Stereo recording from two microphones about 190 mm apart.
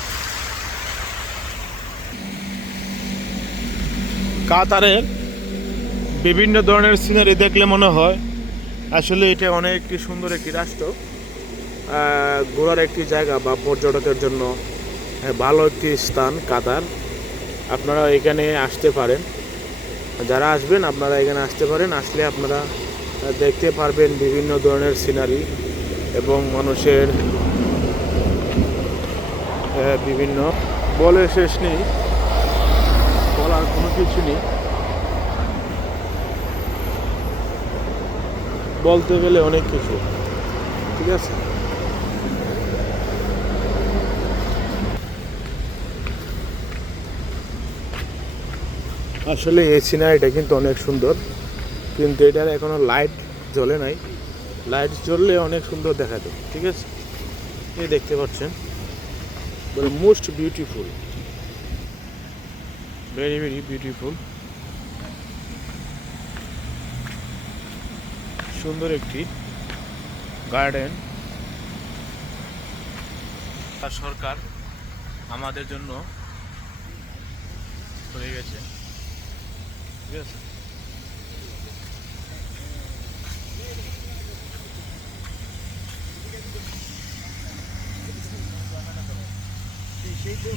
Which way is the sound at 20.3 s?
10° right (ahead or behind).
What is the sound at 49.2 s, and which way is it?
Speech, 35° right (ahead or behind).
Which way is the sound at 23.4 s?
20° right (ahead or behind).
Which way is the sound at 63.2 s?
5° right (ahead or behind).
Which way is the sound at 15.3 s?
10° right (ahead or behind).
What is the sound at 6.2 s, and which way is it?
Speech, 30° right (ahead or behind).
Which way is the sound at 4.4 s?
20° right (ahead or behind).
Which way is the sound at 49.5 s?
20° right (ahead or behind).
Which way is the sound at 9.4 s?
15° right (ahead or behind).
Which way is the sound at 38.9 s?
25° right (ahead or behind).